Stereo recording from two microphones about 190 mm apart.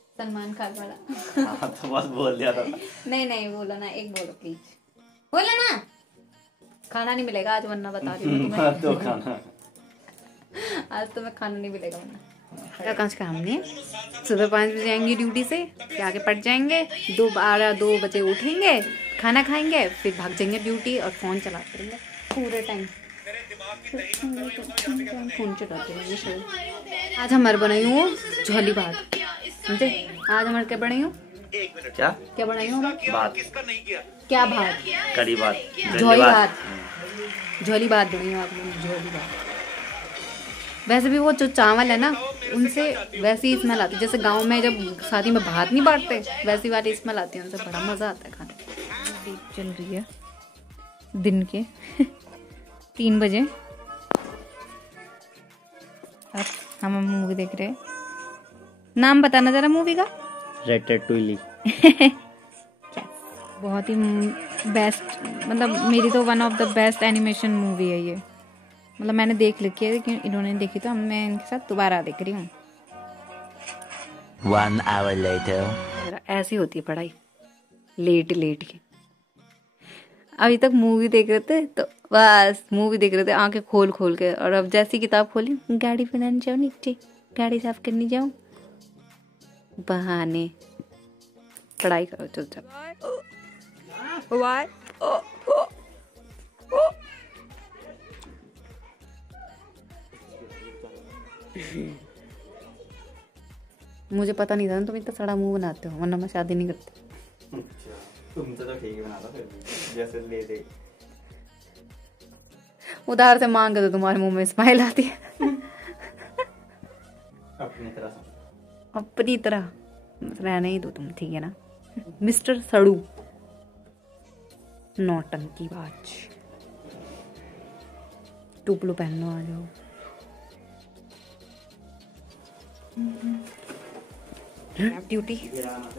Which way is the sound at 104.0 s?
20° right (ahead or behind).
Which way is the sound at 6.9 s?
15° left (ahead or behind).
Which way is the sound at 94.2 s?
Centre (ahead or behind).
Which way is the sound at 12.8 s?
Centre (ahead or behind).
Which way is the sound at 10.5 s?
5° left (ahead or behind).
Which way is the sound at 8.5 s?
15° right (ahead or behind).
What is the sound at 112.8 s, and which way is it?
Music, 20° right (ahead or behind).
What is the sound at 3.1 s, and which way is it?
A woman's voice, 15° left (ahead or behind).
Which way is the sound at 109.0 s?
20° right (ahead or behind).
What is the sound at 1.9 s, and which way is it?
A woman's voice, 5° right (ahead or behind).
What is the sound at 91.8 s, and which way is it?
A woman's voice, 15° right (ahead or behind).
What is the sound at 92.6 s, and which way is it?
Dog, centre (ahead or behind).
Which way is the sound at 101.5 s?
5° right (ahead or behind).